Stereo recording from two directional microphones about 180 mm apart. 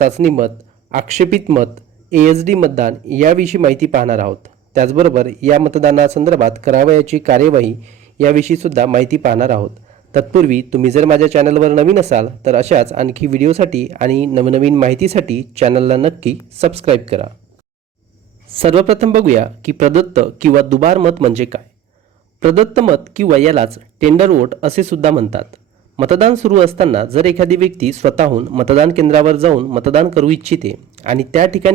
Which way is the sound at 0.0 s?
45° right (ahead or behind).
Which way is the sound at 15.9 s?
35° right (ahead or behind).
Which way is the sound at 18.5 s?
35° right (ahead or behind).